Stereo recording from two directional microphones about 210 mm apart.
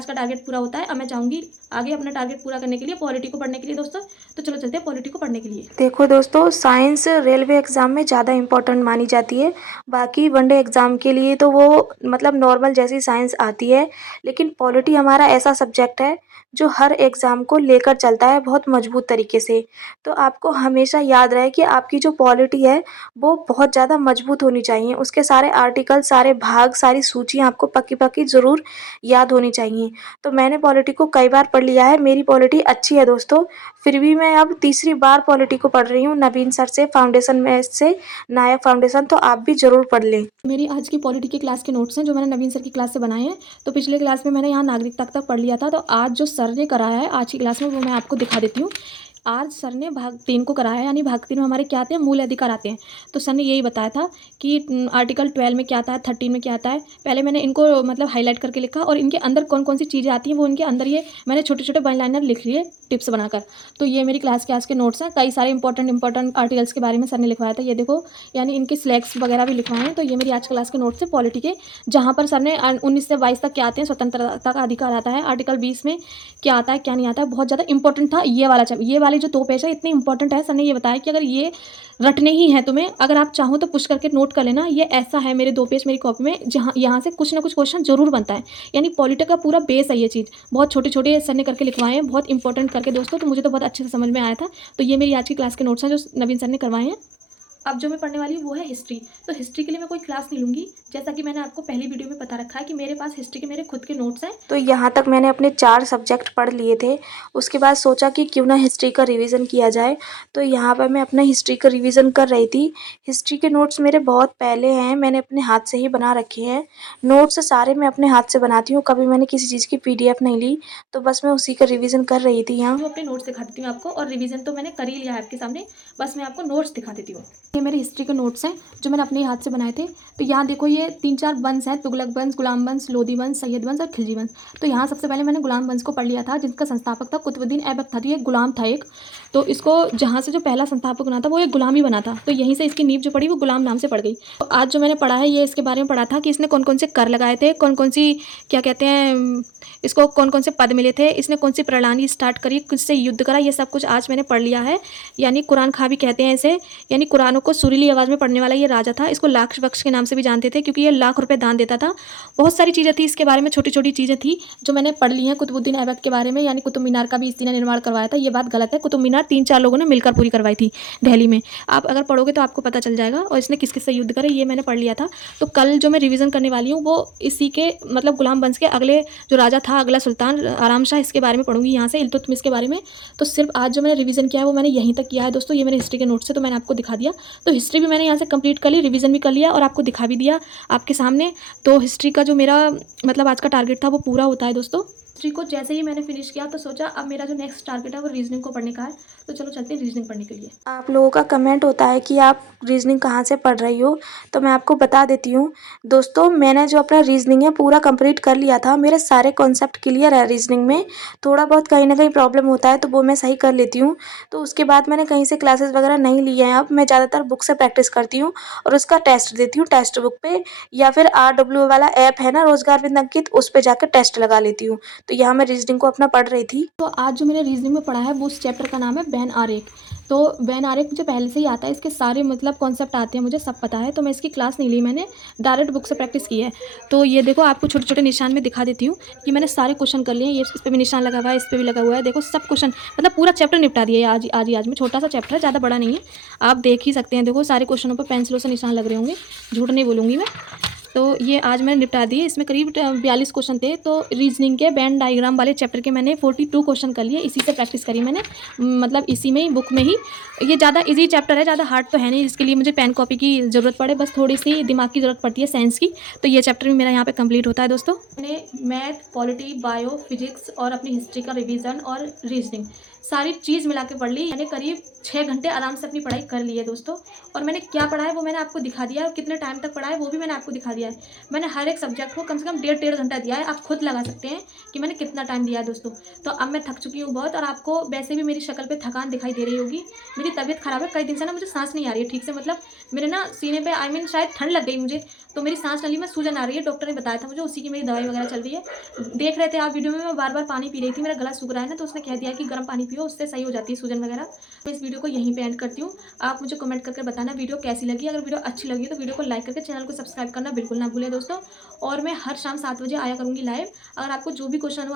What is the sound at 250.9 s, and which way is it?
A woman's voice, 40° right (ahead or behind).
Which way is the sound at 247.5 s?
35° right (ahead or behind).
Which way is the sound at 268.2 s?
5° right (ahead or behind).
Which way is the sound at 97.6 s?
5° right (ahead or behind).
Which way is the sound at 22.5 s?
15° right (ahead or behind).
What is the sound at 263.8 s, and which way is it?
Speech, 25° right (ahead or behind).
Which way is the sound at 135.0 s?
15° right (ahead or behind).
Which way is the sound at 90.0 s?
25° right (ahead or behind).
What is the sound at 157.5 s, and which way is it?
Speech, 35° right (ahead or behind).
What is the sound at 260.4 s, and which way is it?
A woman's voice, 40° right (ahead or behind).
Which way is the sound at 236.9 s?
40° right (ahead or behind).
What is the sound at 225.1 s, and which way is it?
A woman's voice, 20° right (ahead or behind).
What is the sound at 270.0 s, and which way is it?
A woman's voice, 5° right (ahead or behind).